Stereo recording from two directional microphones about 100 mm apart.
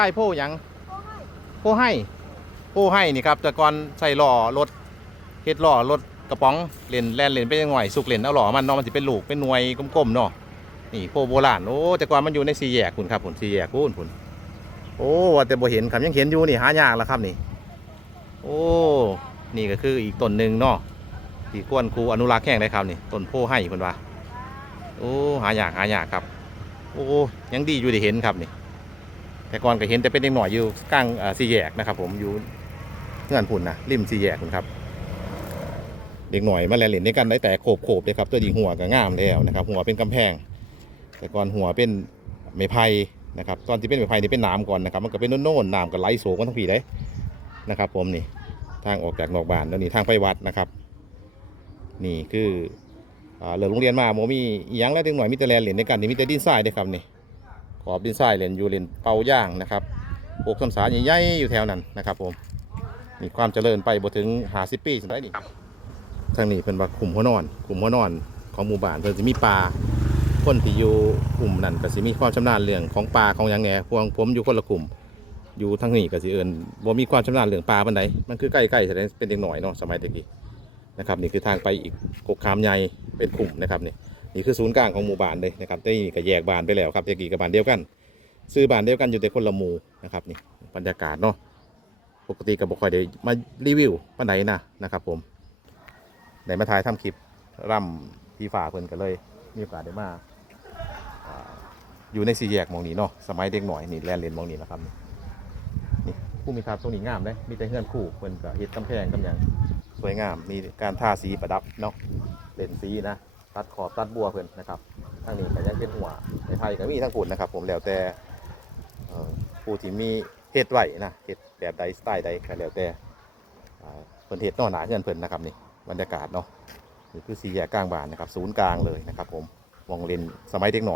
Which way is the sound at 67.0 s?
90° right.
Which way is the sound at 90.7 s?
60° right (ahead or behind).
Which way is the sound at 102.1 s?
25° right (ahead or behind).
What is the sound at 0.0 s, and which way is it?
Speech, 5° left (ahead or behind).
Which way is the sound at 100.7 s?
30° right (ahead or behind).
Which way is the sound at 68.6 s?
65° right (ahead or behind).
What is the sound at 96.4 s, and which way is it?
Speech, 35° right (ahead or behind).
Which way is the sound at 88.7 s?
90° right.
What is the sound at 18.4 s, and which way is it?
Speech, 5° right (ahead or behind).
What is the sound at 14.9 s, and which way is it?
Speech, 25° right (ahead or behind).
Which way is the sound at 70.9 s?
20° right (ahead or behind).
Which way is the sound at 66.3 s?
50° right (ahead or behind).